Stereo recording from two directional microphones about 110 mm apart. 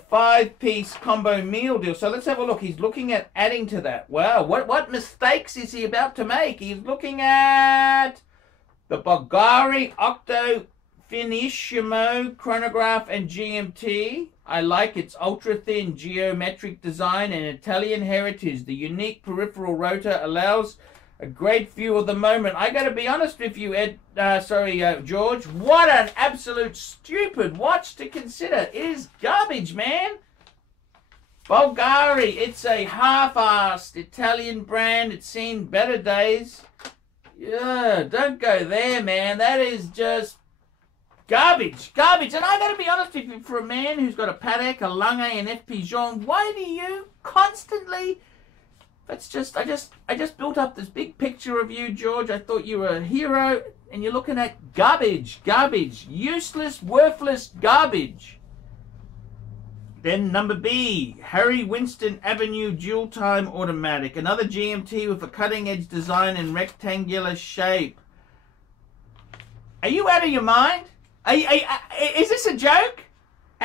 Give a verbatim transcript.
five-piece combo meal deal. So let's have a look. He's looking at adding to that. Wow, what, what mistakes is he about to make? He's looking at the Bulgari Octo Finissimo chronograph and G M T. I like its ultra-thin geometric design and Italian heritage. The unique peripheral rotor allows a great view of the moment. I got to be honest with you, Ed. Uh, sorry, uh, George. What an absolute stupid watch to consider. It is garbage, man. Bulgari. It's a half-assed Italian brand. It's seen better days. Yeah, don't go there, man. That is just garbage. Garbage. And I got to be honest with you, for a man who's got a Patek, a Lange, and F P Journe, why do you constantly... It's just, I just, I just built up this big picture of you, George. I thought you were a hero, and you're looking at garbage, garbage, useless, worthless garbage. Then number B, Harry Winston Avenue Dual Time Automatic. Another G M T with a cutting-edge design and rectangular shape. Are you out of your mind? Are you, are you, is this a joke?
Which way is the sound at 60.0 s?
25° left (ahead or behind).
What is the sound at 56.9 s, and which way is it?
Speech, 20° left (ahead or behind).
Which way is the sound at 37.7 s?
10° left (ahead or behind).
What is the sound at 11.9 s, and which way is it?
Speech, 5° left (ahead or behind).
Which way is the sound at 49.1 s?
30° left (ahead or behind).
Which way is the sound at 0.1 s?
15° left (ahead or behind).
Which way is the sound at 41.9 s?
30° left (ahead or behind).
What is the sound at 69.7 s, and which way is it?
Speech, 25° left (ahead or behind).